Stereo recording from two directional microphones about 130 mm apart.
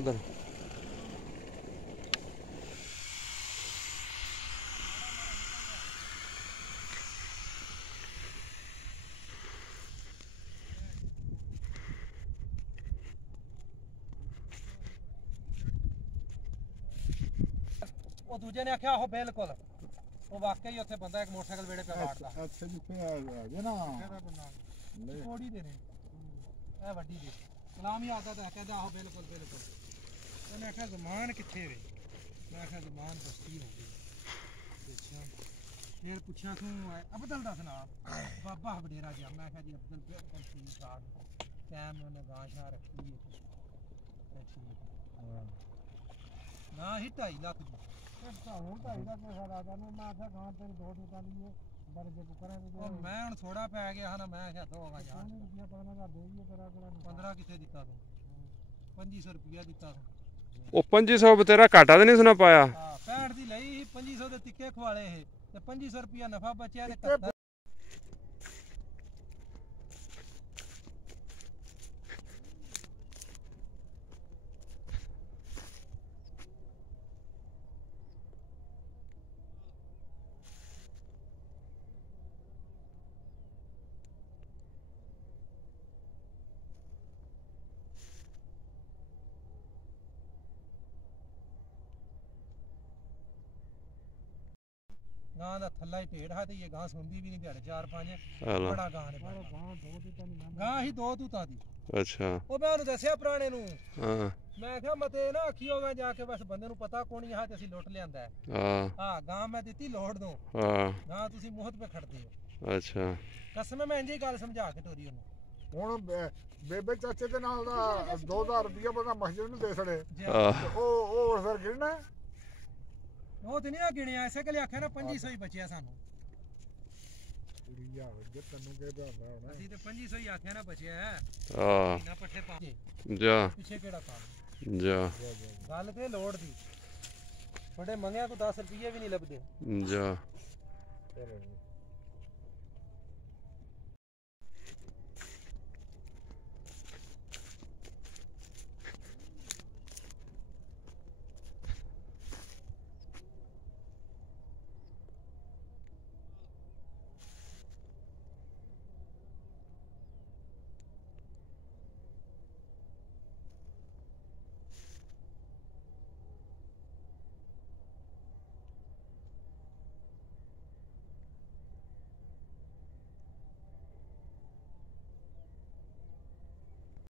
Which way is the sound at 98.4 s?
15° right (ahead or behind).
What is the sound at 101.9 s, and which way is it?
Speech, 5° right (ahead or behind).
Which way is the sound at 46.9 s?
80° right.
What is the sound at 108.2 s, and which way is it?
Speech, centre (ahead or behind).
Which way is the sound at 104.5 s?
60° right (ahead or behind).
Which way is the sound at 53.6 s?
70° right (ahead or behind).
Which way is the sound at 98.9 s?
25° right (ahead or behind).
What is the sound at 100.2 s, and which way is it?
Speech, 60° right (ahead or behind).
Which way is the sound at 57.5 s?
15° right (ahead or behind).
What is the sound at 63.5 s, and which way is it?
A man's voice, 65° right (ahead or behind).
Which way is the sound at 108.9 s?
65° right (ahead or behind).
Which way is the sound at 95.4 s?
60° right (ahead or behind).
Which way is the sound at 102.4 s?
90° right.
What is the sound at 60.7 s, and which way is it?
Speech, 25° right (ahead or behind).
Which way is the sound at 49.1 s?
15° right (ahead or behind).